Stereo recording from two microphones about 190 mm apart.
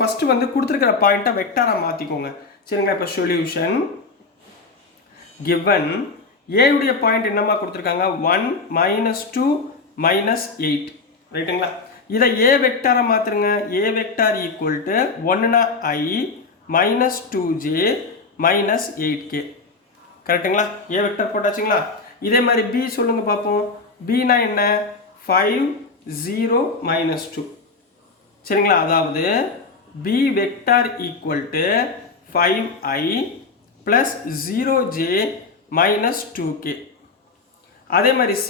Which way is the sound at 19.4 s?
50° left (ahead or behind).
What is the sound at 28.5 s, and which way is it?
Speech, 50° left (ahead or behind).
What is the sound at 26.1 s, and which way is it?
Speech, 50° left (ahead or behind).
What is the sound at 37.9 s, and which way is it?
Speech, 55° left (ahead or behind).